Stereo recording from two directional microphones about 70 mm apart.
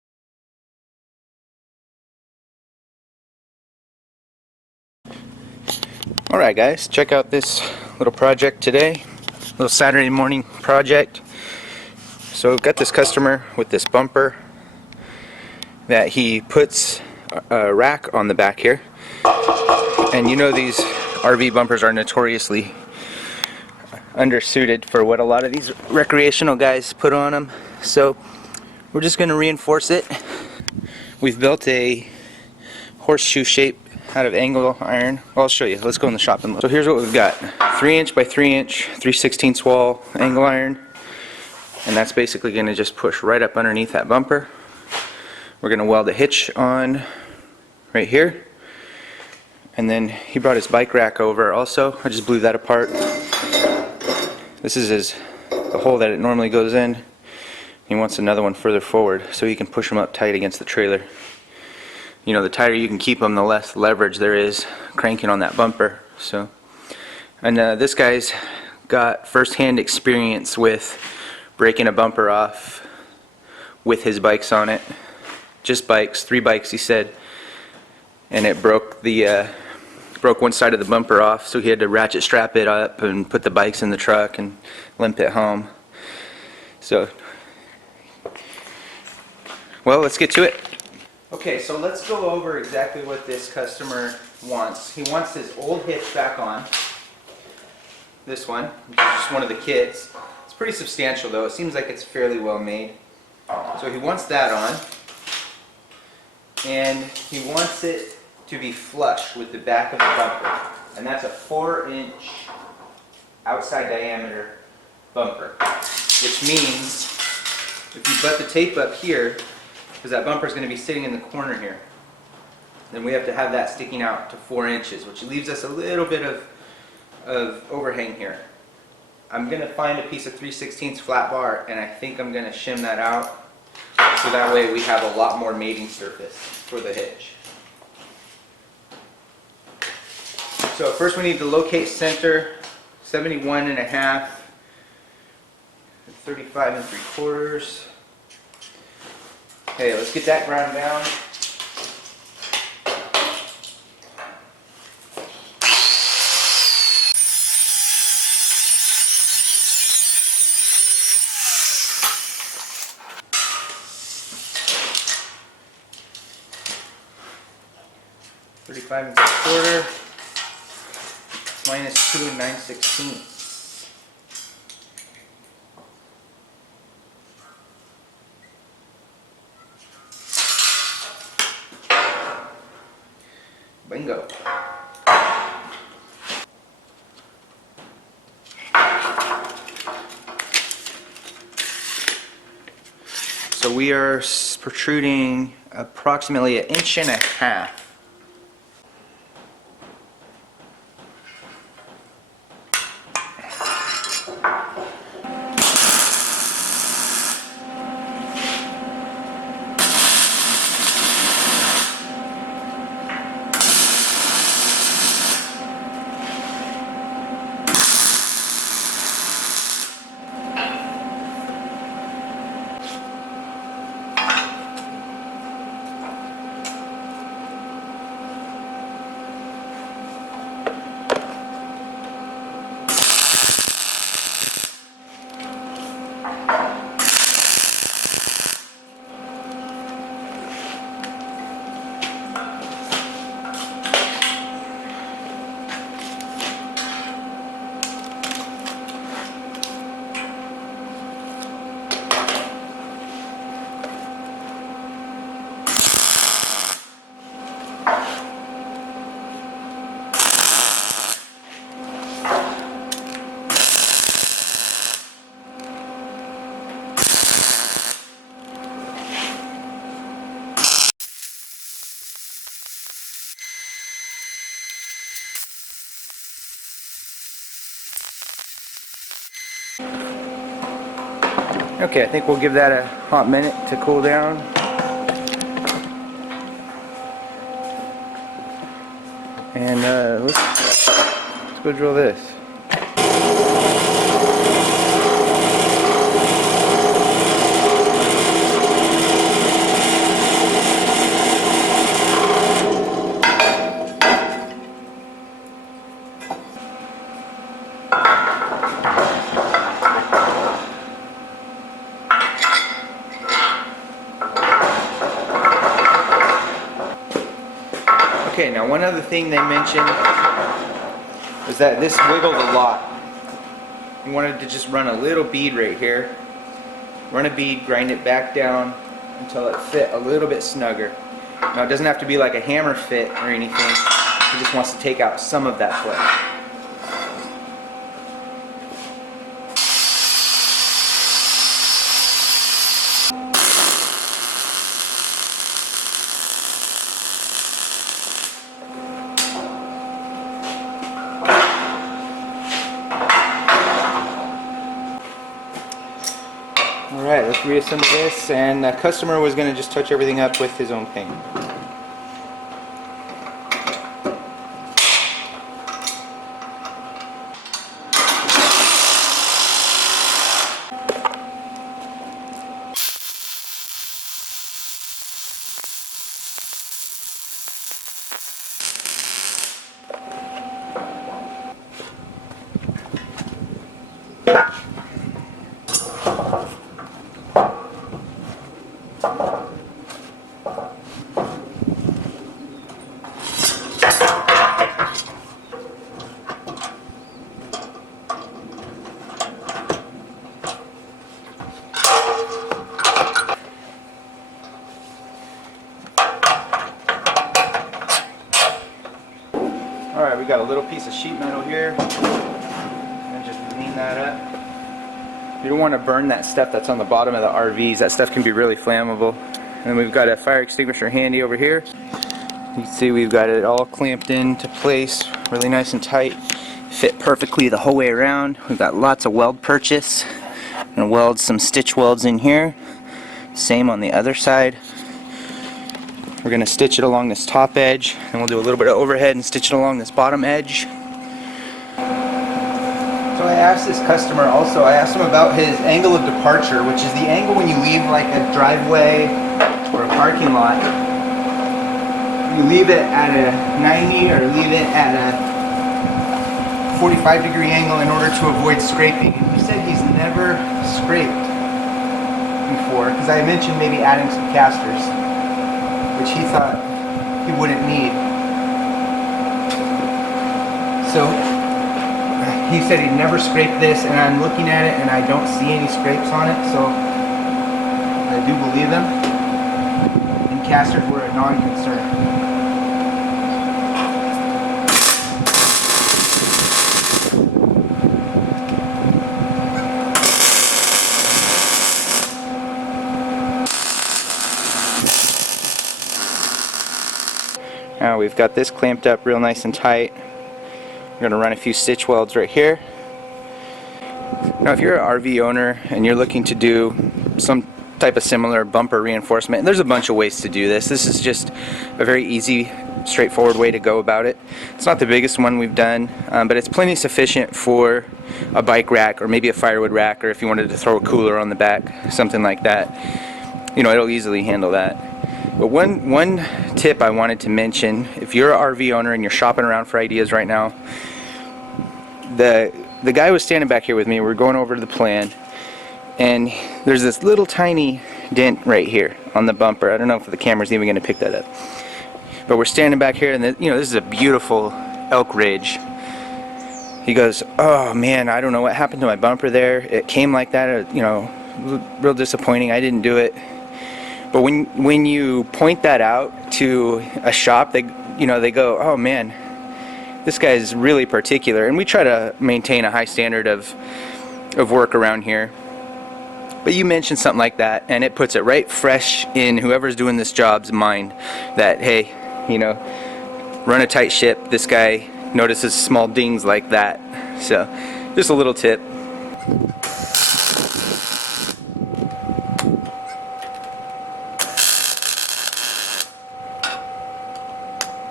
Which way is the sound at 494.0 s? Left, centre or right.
Centre.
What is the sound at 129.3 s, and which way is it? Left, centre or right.
Speech, right.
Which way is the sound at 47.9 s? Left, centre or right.
Centre.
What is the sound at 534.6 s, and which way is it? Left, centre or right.
Speech, right.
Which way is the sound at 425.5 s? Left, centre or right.
Centre.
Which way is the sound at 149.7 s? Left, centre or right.
Left.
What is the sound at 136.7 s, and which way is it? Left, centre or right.
Speech, centre.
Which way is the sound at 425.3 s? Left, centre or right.
Right.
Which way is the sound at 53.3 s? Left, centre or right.
Left.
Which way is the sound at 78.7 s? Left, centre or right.
Centre.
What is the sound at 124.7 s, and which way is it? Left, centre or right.
Speech, centre.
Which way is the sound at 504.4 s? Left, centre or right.
Centre.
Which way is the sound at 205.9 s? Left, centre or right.
Right.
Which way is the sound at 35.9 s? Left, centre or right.
Centre.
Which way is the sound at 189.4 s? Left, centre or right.
Centre.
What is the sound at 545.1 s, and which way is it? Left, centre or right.
Speech, centre.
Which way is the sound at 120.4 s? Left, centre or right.
Centre.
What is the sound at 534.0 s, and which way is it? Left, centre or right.
Speech, right.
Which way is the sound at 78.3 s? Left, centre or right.
Centre.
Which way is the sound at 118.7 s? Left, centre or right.
Right.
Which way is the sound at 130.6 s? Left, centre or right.
Centre.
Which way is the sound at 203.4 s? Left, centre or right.
Centre.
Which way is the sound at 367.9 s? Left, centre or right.
Right.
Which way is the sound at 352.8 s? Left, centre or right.
Right.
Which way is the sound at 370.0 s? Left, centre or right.
Right.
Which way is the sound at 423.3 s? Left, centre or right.
Centre.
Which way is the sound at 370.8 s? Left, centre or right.
Right.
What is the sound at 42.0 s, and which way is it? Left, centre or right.
Speech, centre.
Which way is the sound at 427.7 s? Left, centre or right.
Centre.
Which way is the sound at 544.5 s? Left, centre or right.
Centre.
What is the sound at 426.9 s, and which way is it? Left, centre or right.
Speech, left.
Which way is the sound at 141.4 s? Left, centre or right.
Centre.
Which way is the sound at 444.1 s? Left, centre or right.
Right.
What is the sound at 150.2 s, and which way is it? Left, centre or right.
Speech, centre.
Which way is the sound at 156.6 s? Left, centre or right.
Centre.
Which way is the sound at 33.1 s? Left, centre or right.
Centre.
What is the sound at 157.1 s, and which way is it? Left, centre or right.
Sawing, centre.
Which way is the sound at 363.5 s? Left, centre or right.
Right.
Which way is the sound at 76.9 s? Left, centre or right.
Centre.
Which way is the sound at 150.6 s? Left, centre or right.
Right.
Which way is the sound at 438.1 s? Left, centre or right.
Centre.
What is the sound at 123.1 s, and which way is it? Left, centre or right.
Speech, right.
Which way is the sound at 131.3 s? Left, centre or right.
Right.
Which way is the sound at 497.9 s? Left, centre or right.
Centre.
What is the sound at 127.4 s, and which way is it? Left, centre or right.
Speech, right.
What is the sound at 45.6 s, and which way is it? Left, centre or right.
Speech, centre.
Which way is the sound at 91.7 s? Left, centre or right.
Right.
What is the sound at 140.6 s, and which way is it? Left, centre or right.
Speech, right.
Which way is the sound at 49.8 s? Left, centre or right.
Centre.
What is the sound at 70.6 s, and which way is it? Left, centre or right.
Speech, centre.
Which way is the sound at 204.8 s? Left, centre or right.
Right.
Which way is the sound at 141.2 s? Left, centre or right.
Centre.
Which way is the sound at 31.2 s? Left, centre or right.
Centre.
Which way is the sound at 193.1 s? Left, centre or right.
Centre.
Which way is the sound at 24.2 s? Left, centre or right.
Centre.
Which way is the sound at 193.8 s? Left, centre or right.
Centre.